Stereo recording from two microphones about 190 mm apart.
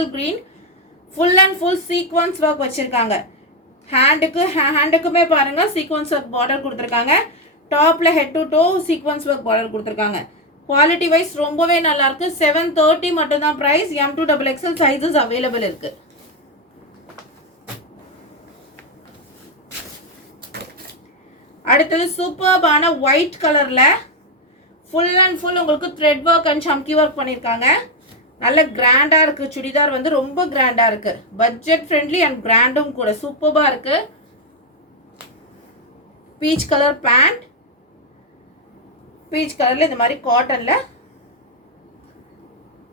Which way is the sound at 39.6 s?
35° left (ahead or behind).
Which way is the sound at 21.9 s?
35° left (ahead or behind).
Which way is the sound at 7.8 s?
35° left (ahead or behind).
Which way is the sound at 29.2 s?
35° left (ahead or behind).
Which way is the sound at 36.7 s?
35° left (ahead or behind).